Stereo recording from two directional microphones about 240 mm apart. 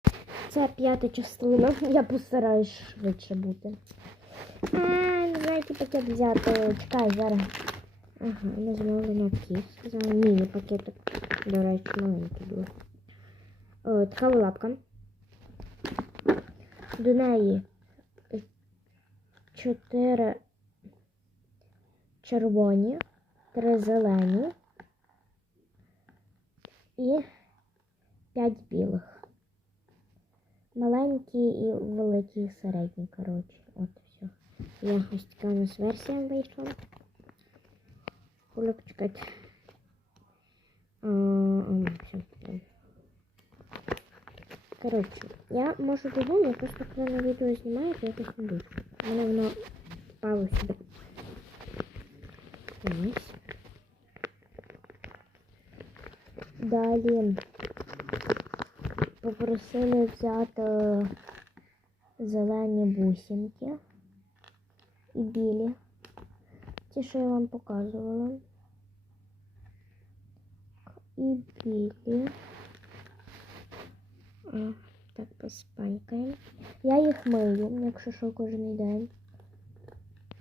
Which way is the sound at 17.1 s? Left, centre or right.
Centre.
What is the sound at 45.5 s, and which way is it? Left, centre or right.
Speech, centre.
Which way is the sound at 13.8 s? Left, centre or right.
Centre.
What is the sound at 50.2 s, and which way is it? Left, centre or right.
Speech, centre.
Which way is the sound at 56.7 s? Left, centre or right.
Centre.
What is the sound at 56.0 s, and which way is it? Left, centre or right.
Run, centre.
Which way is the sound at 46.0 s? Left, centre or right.
Centre.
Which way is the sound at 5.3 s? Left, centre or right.
Centre.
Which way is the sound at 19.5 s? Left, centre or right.
Centre.